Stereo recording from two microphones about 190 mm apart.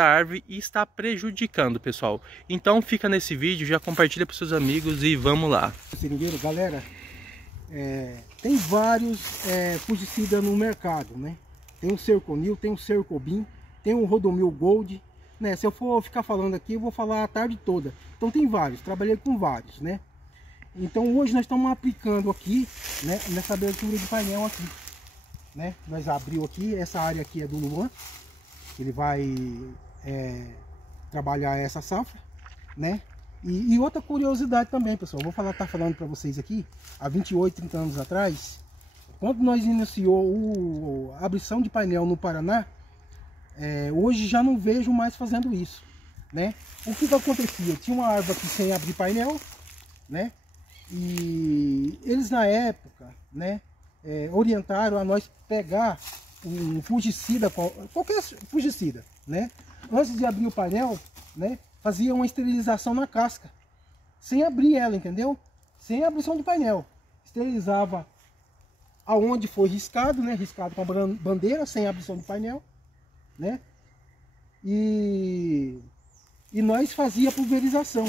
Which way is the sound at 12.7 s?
30° left (ahead or behind).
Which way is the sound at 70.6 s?
10° left (ahead or behind).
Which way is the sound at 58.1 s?
35° left (ahead or behind).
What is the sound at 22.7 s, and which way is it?
Speech, centre (ahead or behind).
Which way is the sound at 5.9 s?
30° left (ahead or behind).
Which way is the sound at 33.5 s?
35° left (ahead or behind).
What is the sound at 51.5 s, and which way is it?
Speech, 30° left (ahead or behind).